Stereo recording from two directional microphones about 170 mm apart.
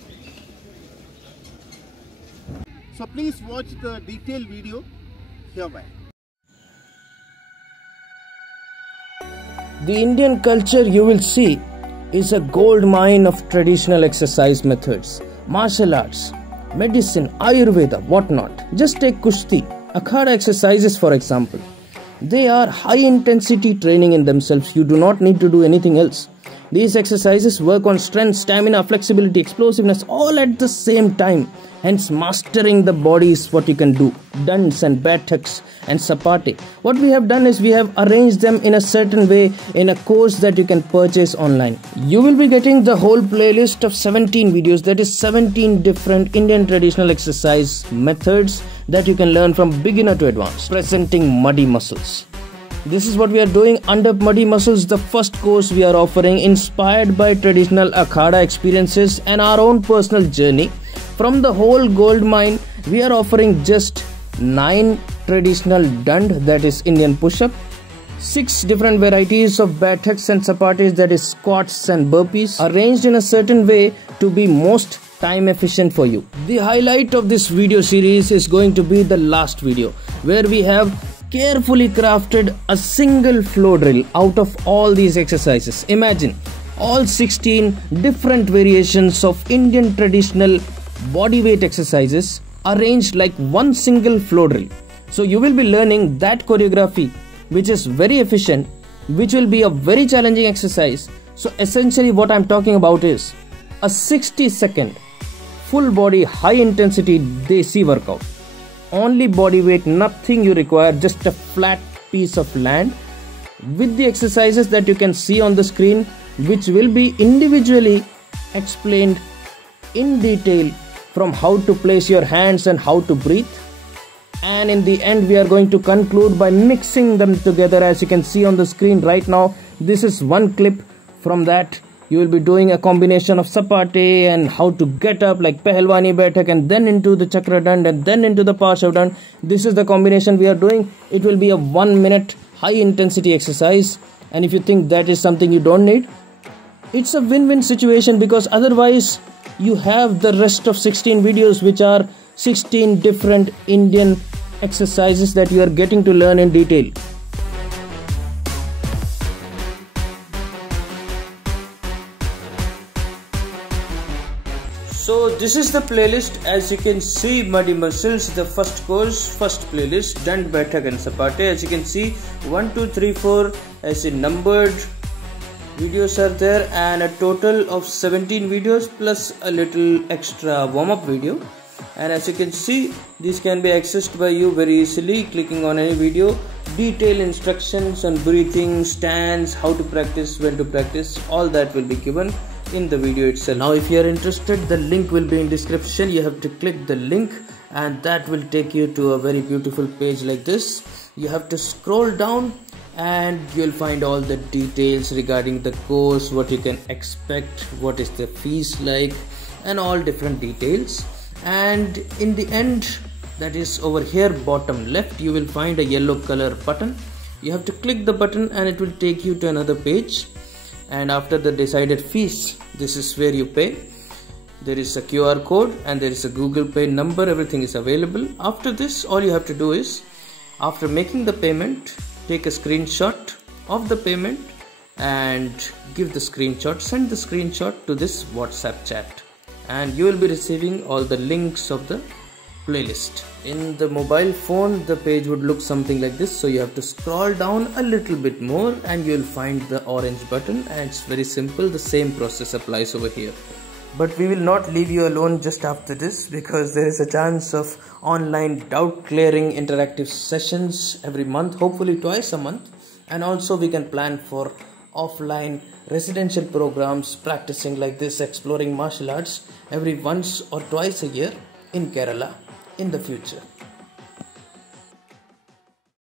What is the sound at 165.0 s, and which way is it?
Speech, 25° right (ahead or behind).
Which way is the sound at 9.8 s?
25° right (ahead or behind).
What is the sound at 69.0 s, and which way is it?
Speech, 25° right (ahead or behind).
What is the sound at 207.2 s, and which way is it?
Speech, 25° right (ahead or behind).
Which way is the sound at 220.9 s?
25° right (ahead or behind).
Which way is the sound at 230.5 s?
25° right (ahead or behind).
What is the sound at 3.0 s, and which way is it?
Speech, 5° left (ahead or behind).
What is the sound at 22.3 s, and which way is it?
Speech, 25° right (ahead or behind).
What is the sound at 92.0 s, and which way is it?
Speech, 25° right (ahead or behind).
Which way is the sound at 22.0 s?
Centre (ahead or behind).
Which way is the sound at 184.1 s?
20° right (ahead or behind).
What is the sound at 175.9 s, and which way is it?
Speech, 20° right (ahead or behind).